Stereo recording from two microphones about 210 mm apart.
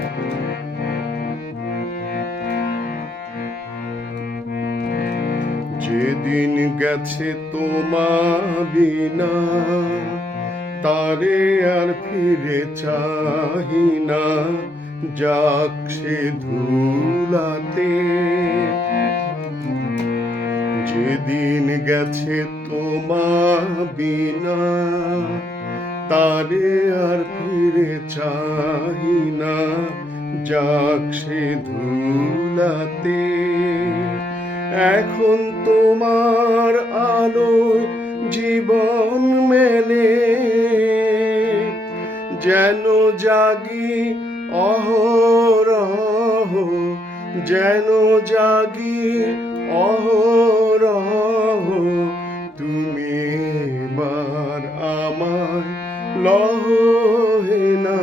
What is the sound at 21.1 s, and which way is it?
Music, 10° right (ahead or behind).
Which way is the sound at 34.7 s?
5° right (ahead or behind).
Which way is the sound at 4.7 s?
45° left (ahead or behind).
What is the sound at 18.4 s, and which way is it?
Music, 45° left (ahead or behind).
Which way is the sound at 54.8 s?
10° right (ahead or behind).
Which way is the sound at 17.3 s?
10° right (ahead or behind).